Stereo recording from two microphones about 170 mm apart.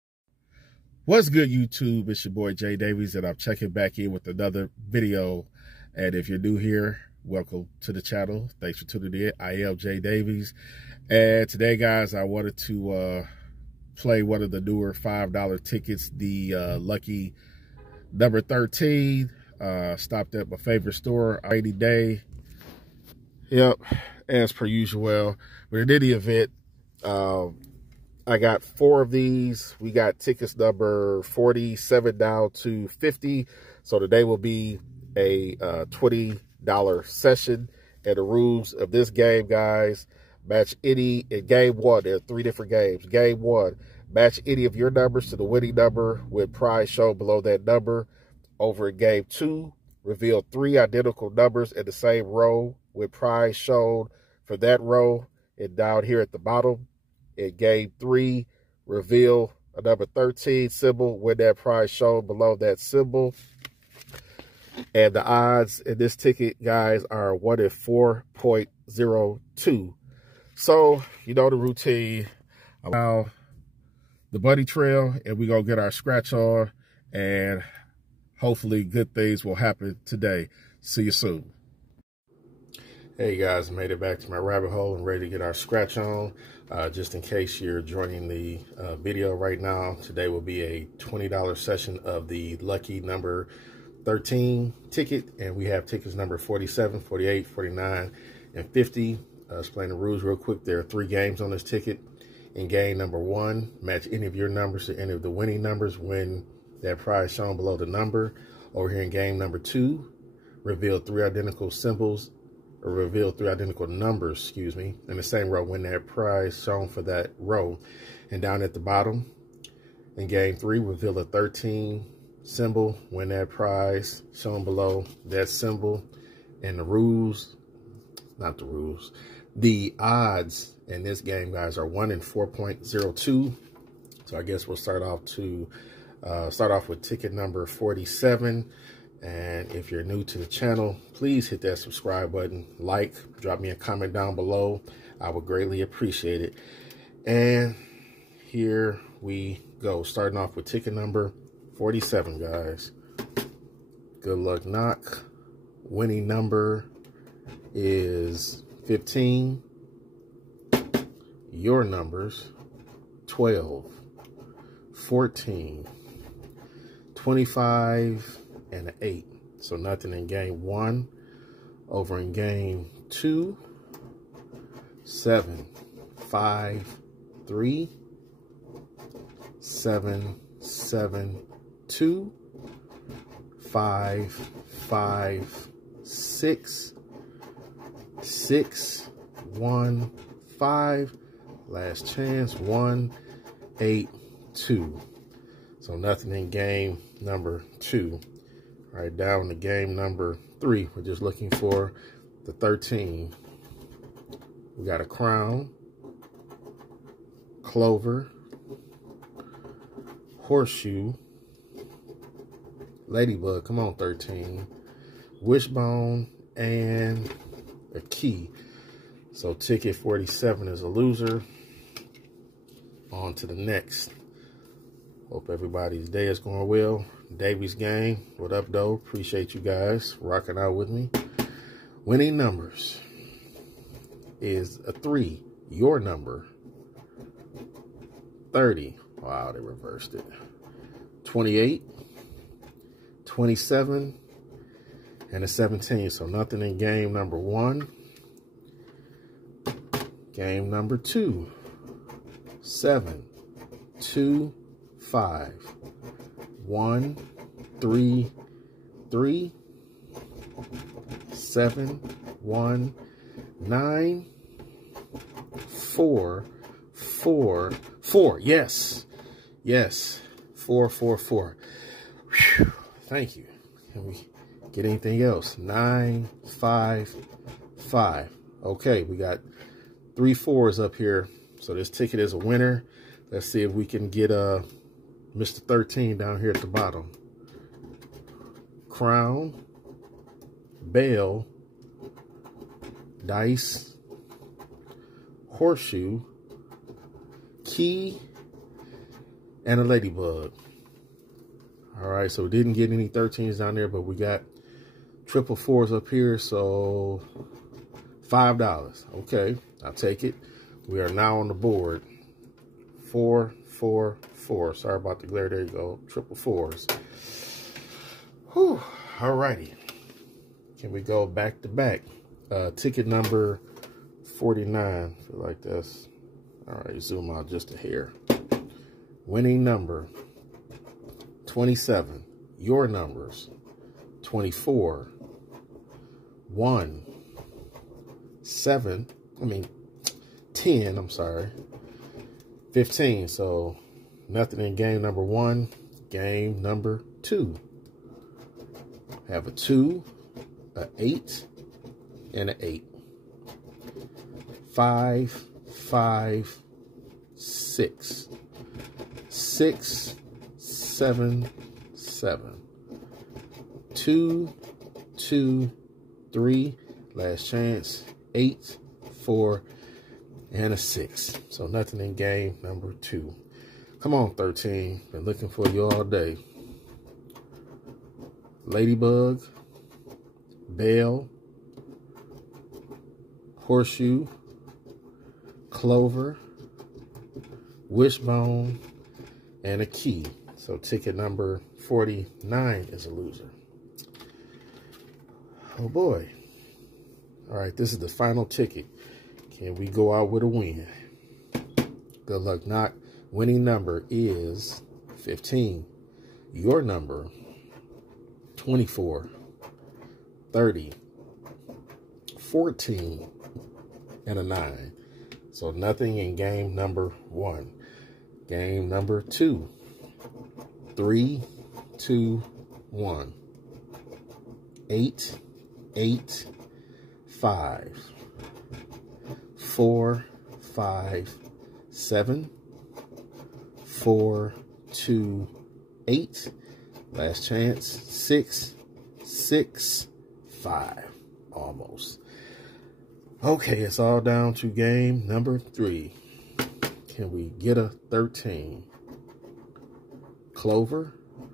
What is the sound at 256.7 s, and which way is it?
Speech, 25° right (ahead or behind).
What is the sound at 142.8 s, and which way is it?
Speech, 10° right (ahead or behind).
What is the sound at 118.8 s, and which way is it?
Speech, 10° right (ahead or behind).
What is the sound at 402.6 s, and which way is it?
Speech, 30° right (ahead or behind).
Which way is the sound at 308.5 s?
25° right (ahead or behind).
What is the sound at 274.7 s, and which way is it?
Speech, 20° right (ahead or behind).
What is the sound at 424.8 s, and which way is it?
Speech, 25° right (ahead or behind).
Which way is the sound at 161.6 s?
25° right (ahead or behind).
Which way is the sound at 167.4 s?
25° right (ahead or behind).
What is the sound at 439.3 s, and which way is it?
Speech, 25° right (ahead or behind).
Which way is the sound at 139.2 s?
5° right (ahead or behind).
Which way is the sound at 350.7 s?
25° right (ahead or behind).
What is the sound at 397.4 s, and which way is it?
Speech, 15° right (ahead or behind).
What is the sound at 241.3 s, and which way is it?
Speech, 20° right (ahead or behind).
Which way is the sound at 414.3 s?
35° right (ahead or behind).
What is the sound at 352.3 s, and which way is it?
Speech, 25° right (ahead or behind).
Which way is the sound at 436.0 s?
25° right (ahead or behind).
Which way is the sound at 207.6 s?
20° right (ahead or behind).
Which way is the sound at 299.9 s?
20° right (ahead or behind).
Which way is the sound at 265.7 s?
30° right (ahead or behind).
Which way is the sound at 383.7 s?
30° right (ahead or behind).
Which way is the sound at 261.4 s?
25° right (ahead or behind).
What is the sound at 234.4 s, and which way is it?
Speech, 20° right (ahead or behind).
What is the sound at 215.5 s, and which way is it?
Speech, 25° right (ahead or behind).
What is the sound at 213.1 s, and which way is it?
Speech, 25° right (ahead or behind).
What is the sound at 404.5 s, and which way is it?
Speech, 60° right (ahead or behind).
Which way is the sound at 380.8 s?
15° right (ahead or behind).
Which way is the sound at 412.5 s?
25° right (ahead or behind).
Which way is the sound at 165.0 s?
25° right (ahead or behind).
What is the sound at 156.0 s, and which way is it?
Speech, 15° right (ahead or behind).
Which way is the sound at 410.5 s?
25° right (ahead or behind).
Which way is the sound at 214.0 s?
30° right (ahead or behind).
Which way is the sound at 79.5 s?
15° right (ahead or behind).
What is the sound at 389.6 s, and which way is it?
Speech, 25° right (ahead or behind).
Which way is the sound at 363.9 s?
30° right (ahead or behind).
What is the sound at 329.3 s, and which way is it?
Speech, 25° right (ahead or behind).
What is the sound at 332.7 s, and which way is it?
Speech, 30° right (ahead or behind).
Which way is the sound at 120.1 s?
20° right (ahead or behind).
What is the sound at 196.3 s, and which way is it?
Speech, 15° right (ahead or behind).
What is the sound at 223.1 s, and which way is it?
Speech, 15° right (ahead or behind).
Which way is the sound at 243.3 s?
25° right (ahead or behind).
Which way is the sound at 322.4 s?
30° right (ahead or behind).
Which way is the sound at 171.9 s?
20° right (ahead or behind).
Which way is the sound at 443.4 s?
20° right (ahead or behind).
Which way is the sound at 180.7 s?
25° right (ahead or behind).